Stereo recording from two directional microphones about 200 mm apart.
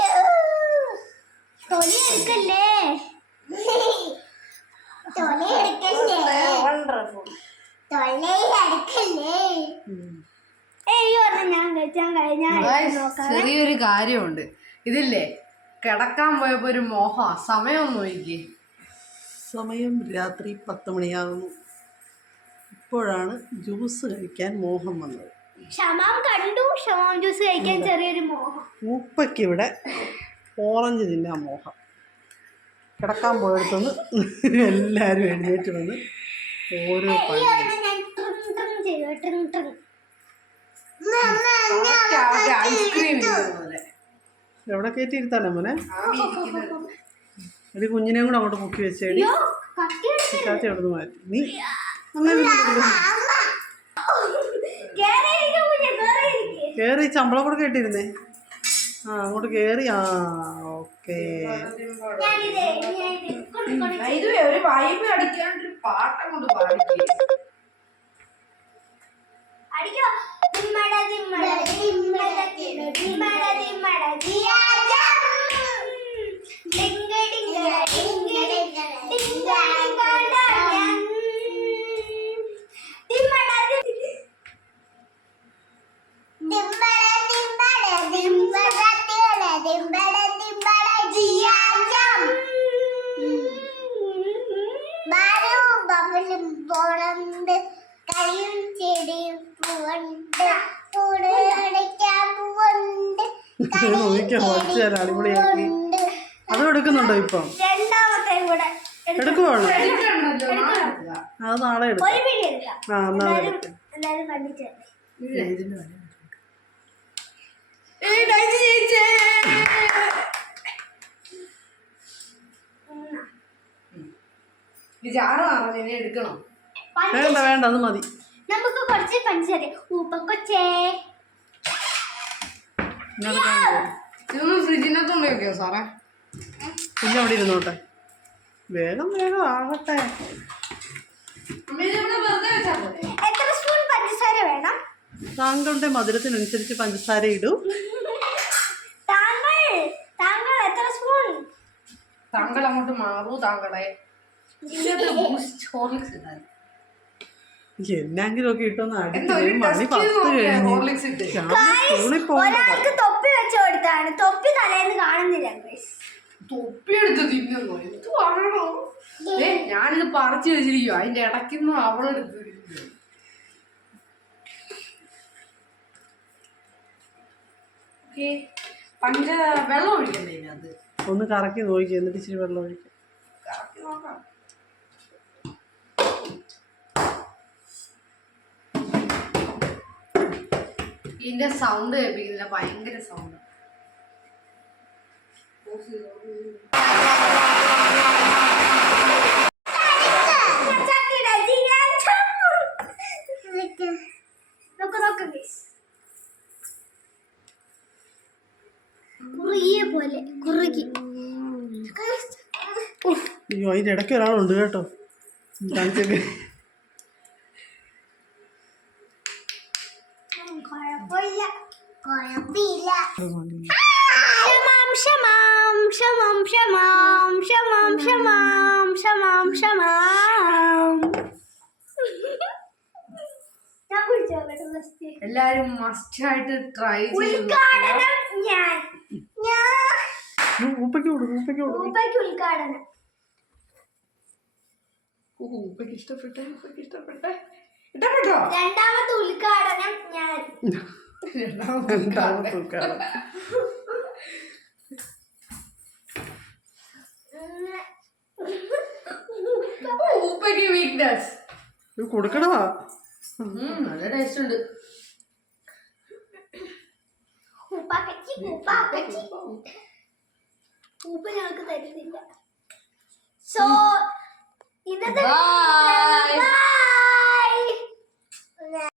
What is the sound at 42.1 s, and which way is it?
Speech, centre (ahead or behind).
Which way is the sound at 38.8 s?
25° right (ahead or behind).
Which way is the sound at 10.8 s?
30° right (ahead or behind).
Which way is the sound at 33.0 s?
Centre (ahead or behind).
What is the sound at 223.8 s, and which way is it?
Crying, 5° right (ahead or behind).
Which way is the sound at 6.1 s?
25° left (ahead or behind).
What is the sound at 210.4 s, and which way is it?
A woman's voice, 45° left (ahead or behind).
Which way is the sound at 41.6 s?
25° left (ahead or behind).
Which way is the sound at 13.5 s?
25° left (ahead or behind).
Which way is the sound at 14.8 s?
10° left (ahead or behind).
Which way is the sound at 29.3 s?
5° left (ahead or behind).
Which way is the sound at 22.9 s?
Centre (ahead or behind).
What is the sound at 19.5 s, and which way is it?
Speech, centre (ahead or behind).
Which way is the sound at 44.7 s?
Centre (ahead or behind).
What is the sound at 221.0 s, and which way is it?
Child singing, 15° left (ahead or behind).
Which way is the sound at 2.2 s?
45° right (ahead or behind).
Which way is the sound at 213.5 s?
Centre (ahead or behind).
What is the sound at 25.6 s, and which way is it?
A woman's voice, 25° right (ahead or behind).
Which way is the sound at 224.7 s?
25° left (ahead or behind).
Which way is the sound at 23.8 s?
Centre (ahead or behind).